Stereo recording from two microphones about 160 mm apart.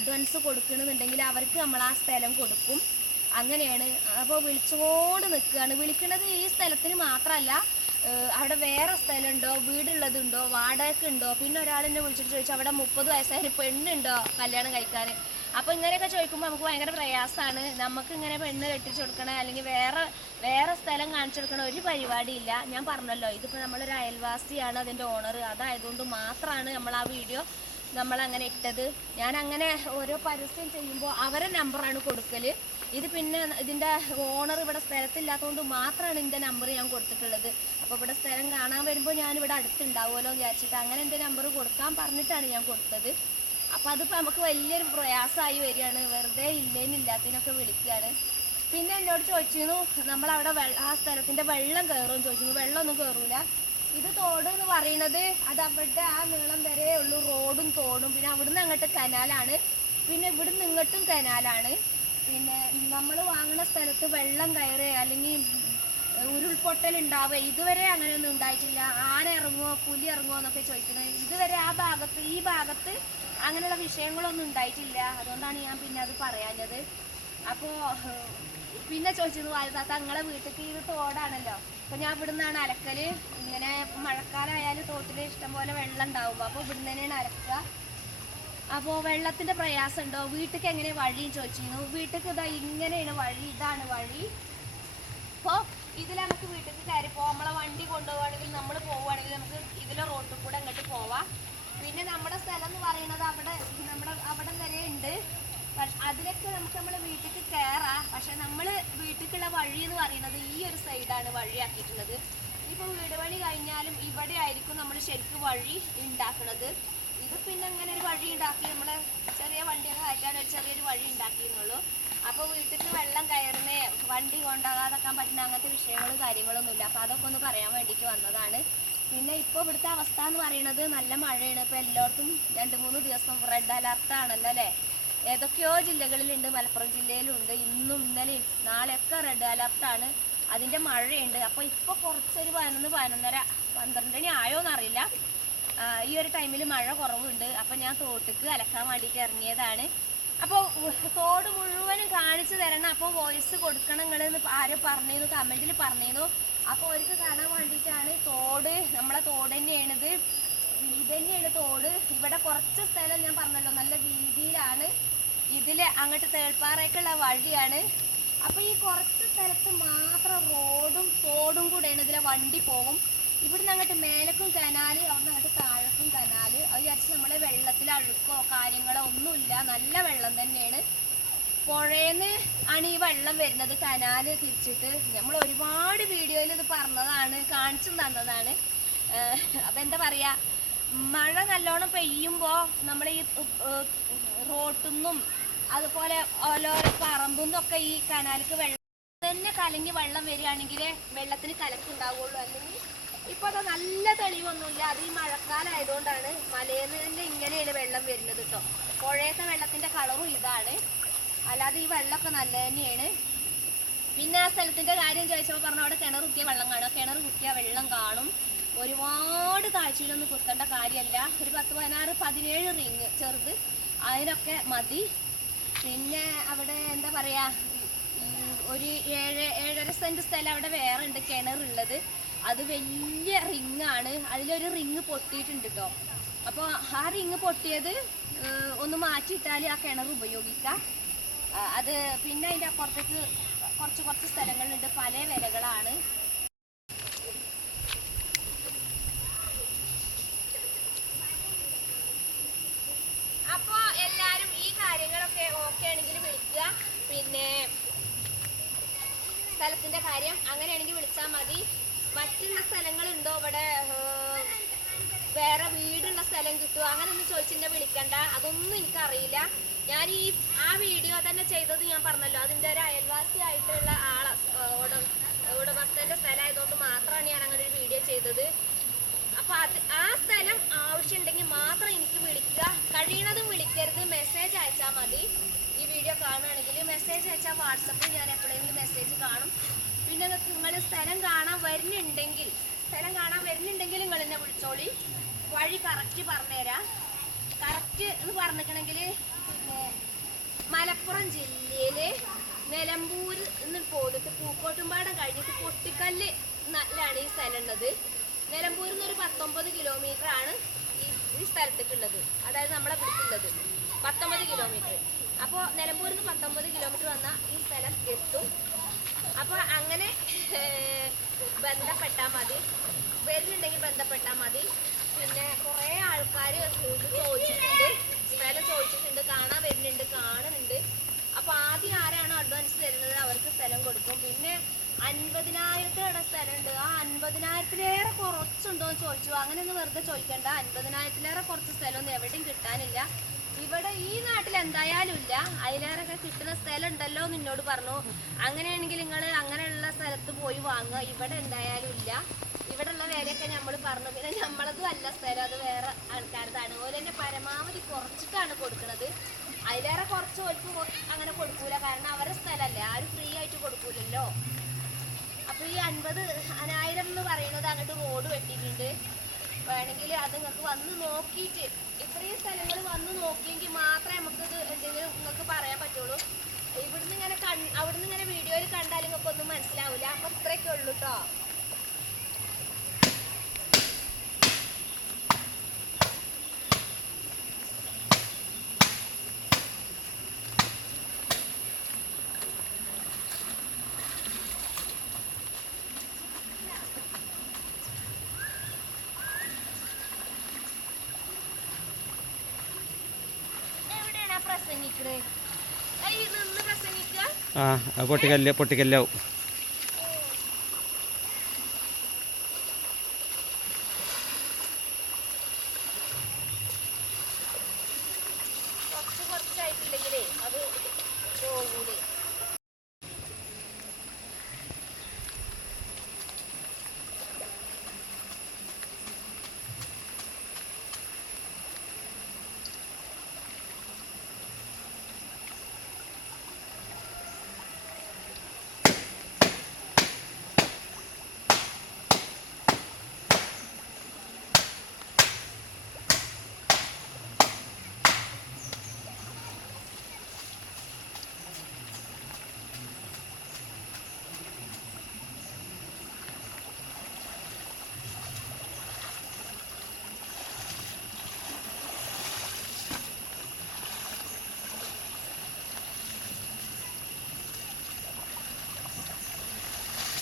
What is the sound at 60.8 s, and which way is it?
Speech, 10° left (ahead or behind).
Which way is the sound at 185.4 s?
Centre (ahead or behind).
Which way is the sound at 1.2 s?
Centre (ahead or behind).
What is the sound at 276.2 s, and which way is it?
Speech, 5° right (ahead or behind).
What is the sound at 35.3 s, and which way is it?
Speech, centre (ahead or behind).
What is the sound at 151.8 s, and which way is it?
Speech, 15° left (ahead or behind).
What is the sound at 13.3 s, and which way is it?
A woman's voice, centre (ahead or behind).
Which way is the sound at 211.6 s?
5° left (ahead or behind).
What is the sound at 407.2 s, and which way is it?
Speech, 5° left (ahead or behind).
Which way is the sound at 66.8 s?
10° left (ahead or behind).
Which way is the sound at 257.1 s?
Centre (ahead or behind).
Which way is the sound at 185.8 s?
15° left (ahead or behind).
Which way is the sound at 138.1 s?
15° left (ahead or behind).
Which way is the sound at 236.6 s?
5° left (ahead or behind).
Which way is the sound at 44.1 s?
5° right (ahead or behind).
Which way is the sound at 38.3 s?
5° left (ahead or behind).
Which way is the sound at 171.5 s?
25° left (ahead or behind).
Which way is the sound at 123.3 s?
5° left (ahead or behind).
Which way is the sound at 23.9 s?
Centre (ahead or behind).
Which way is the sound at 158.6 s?
15° left (ahead or behind).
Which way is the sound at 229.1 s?
5° left (ahead or behind).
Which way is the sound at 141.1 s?
15° left (ahead or behind).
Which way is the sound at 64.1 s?
15° left (ahead or behind).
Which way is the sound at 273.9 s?
Centre (ahead or behind).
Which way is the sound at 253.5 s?
Centre (ahead or behind).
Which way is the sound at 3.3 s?
Centre (ahead or behind).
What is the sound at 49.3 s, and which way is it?
Speech, 5° right (ahead or behind).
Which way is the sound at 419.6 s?
Centre (ahead or behind).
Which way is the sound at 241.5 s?
5° left (ahead or behind).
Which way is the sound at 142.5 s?
15° left (ahead or behind).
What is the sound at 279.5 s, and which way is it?
Speech, 5° right (ahead or behind).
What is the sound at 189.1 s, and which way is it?
Speech, 5° left (ahead or behind).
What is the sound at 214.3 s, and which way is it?
A woman's voice, 5° left (ahead or behind).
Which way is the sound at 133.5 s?
5° left (ahead or behind).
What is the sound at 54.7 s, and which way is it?
Speech, 10° left (ahead or behind).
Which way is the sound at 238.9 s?
10° left (ahead or behind).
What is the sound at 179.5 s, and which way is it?
Speech, 15° left (ahead or behind).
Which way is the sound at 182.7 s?
10° left (ahead or behind).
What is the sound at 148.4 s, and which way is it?
Speech, 10° left (ahead or behind).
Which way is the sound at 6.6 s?
5° left (ahead or behind).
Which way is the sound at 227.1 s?
5° left (ahead or behind).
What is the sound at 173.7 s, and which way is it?
Speech, 20° left (ahead or behind).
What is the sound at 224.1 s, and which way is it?
A woman's voice, 5° left (ahead or behind).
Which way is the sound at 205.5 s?
Centre (ahead or behind).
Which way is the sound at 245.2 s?
10° left (ahead or behind).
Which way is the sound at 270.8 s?
5° right (ahead or behind).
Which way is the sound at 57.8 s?
15° left (ahead or behind).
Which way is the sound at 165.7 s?
20° left (ahead or behind).